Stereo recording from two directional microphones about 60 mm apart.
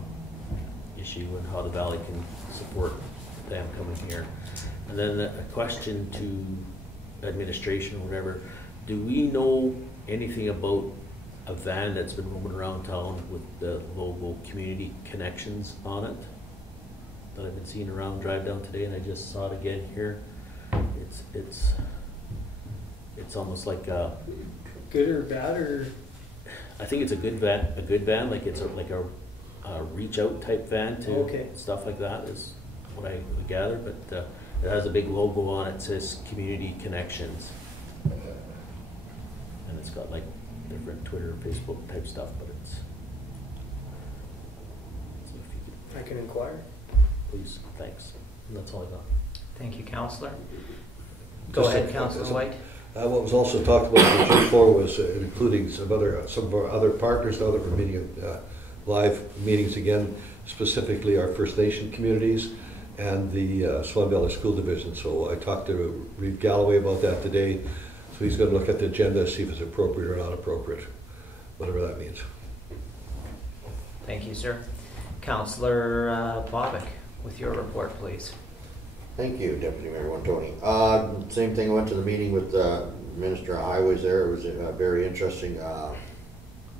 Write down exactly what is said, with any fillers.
issue and how the valley can support them coming here. And then a question to administration or whatever, do we know anything about a van that's been roaming around town with the logo Community Connections on it that I've been seeing around drive down today, and I just saw it again here. It's it's it's almost like a good or bad, or I think it's a good van, a good van, like it's a, like a, a reach out type van to okay. stuff like that is what I gather, but uh, it has a big logo on it, it says Community Connections, and it's got like different Twitter, Facebook type stuff, but it's. So if you could, I can inquire. Please, thanks. And that's all I got. Thank you, Councillor. Go Just ahead, Councillor White. Uh, what was also talked about in G four was uh, including some other uh, some of our other partners now that we're meeting uh, live meetings again, specifically our First Nation communities and the uh, Swan Valley School Division. So I talked to Reeve Galloway about that today. So he's going to look at the agenda, see if it's appropriate or not appropriate, whatever that means. Thank you, sir. Councillor uh, Bobick, with your report, please. Thank you, Deputy Mayor Wantoni. Uh, same thing, I went to the meeting with the uh, Minister of Highways there. It was uh, very interesting. Uh,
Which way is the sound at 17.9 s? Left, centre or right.
Left.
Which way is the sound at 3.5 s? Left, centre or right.
Left.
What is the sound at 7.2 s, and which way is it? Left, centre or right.
Speech, left.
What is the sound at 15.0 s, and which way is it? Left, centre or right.
Speech, left.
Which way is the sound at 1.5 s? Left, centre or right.
Left.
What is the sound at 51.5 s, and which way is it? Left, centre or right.
Speech, right.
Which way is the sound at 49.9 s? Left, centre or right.
Centre.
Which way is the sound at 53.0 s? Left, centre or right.
Right.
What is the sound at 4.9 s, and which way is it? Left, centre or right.
Speech, left.